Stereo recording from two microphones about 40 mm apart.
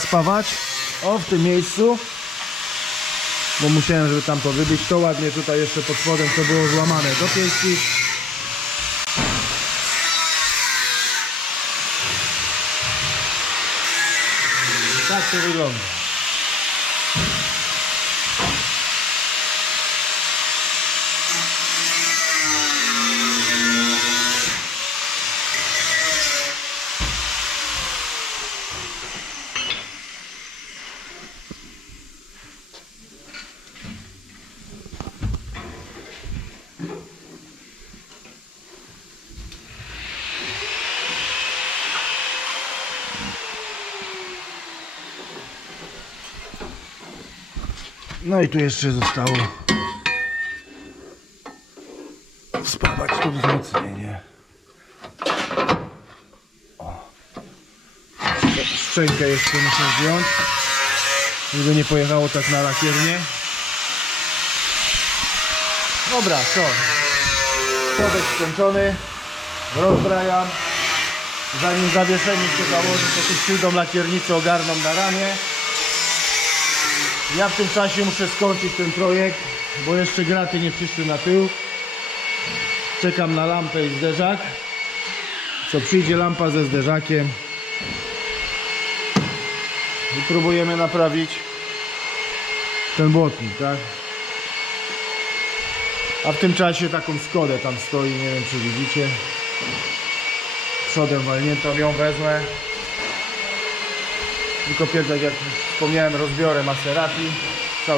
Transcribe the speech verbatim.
spawać. O, w tym miejscu. Bo musiałem, żeby tam to wybić. To ładnie tutaj jeszcze pod spodem, co było złamane, dopieścić. Tak to wygląda. No i tu jeszcze zostało spawać to wzmocnienie. O. Szczękę jeszcze muszę zdjąć, żeby nie pojechało tak na lakiernię. Dobra, co? Spodek skończony. Rozbrajam. Zanim zawieszenie się założy, to tu przyjdą lakiernicy, ogarną na ramię. Ja w tym czasie muszę skończyć ten projekt, bo jeszcze graty nie przyszły na tył. Czekam na lampę i zderzak. Co przyjdzie lampa ze zderzakiem i próbujemy naprawić ten błotnik, tak? A w tym czasie taką Skodę tam stoi, nie wiem czy widzicie. Przodem walniętą, ją wezmę. Tylko pierdak, jak wspomniałem, rozbiorę Maserati.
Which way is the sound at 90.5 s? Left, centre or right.
Centre.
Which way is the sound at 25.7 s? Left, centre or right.
Centre.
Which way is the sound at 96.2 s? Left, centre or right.
Right.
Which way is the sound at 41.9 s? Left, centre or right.
Right.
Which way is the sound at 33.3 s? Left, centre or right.
Centre.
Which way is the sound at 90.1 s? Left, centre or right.
Right.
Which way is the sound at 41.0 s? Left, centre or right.
Centre.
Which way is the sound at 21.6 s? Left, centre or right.
Centre.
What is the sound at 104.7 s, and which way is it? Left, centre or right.
Speech, right.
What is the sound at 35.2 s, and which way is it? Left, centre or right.
Music, centre.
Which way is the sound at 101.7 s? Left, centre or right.
Centre.